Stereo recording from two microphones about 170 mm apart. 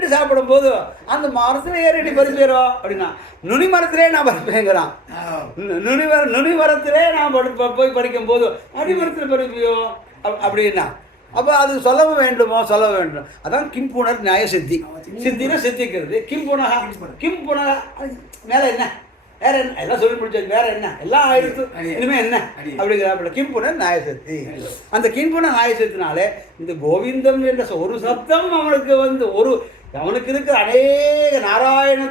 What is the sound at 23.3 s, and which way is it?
Speech, 30° left (ahead or behind).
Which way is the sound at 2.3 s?
80° left.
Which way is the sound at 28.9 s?
30° left (ahead or behind).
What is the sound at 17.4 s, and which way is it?
A man's voice, 75° left (ahead or behind).